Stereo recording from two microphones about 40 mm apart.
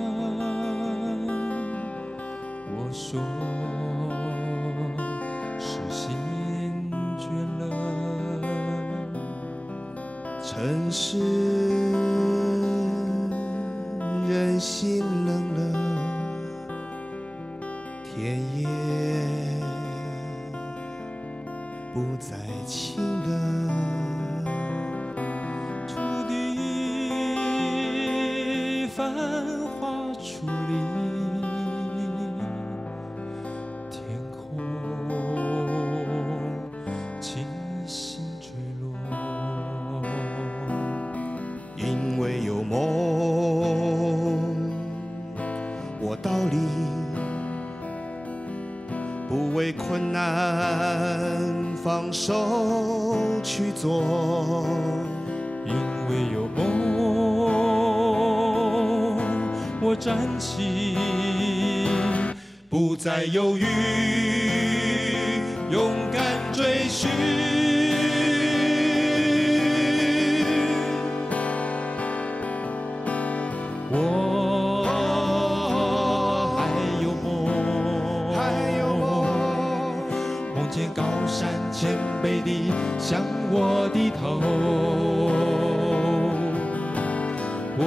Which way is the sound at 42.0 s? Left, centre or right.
Centre.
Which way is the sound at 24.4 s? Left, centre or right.
Left.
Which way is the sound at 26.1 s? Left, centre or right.
Centre.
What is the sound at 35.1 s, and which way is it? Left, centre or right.
Music, left.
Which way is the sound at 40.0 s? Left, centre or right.
Left.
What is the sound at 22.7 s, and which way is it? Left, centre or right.
Music, centre.